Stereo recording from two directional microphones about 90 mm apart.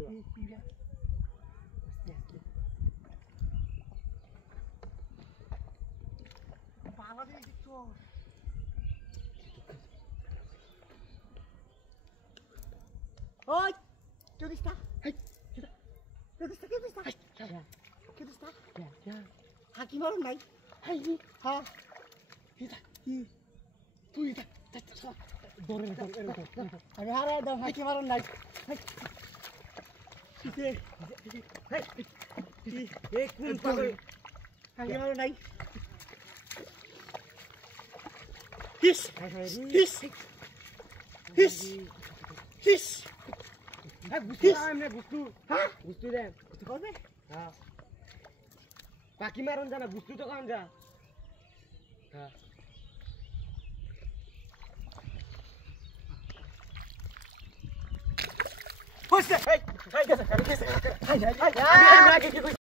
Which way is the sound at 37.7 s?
20° left (ahead or behind).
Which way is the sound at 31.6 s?
20° left (ahead or behind).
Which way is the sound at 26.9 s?
45° left (ahead or behind).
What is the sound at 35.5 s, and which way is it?
Boat, 20° left (ahead or behind).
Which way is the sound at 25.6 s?
25° left (ahead or behind).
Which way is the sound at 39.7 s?
50° left (ahead or behind).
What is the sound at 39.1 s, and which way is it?
Speech, 25° left (ahead or behind).